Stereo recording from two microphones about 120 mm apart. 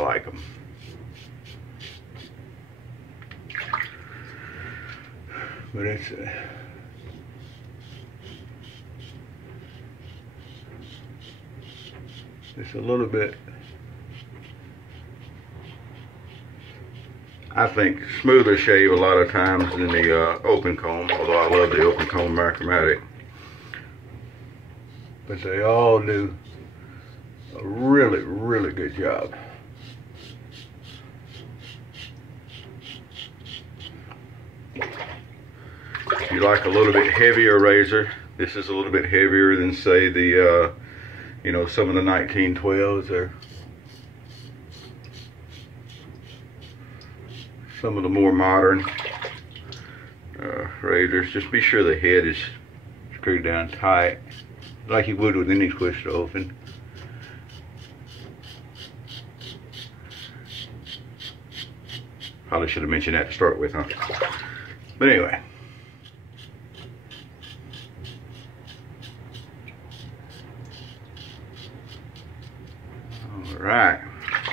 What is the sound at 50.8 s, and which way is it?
Speech, 35° left (ahead or behind).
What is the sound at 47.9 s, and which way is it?
Speech, 15° left (ahead or behind).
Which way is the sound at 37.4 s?
40° left (ahead or behind).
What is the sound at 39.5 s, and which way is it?
Speech, 30° left (ahead or behind).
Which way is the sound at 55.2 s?
75° left (ahead or behind).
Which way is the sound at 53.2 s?
65° left (ahead or behind).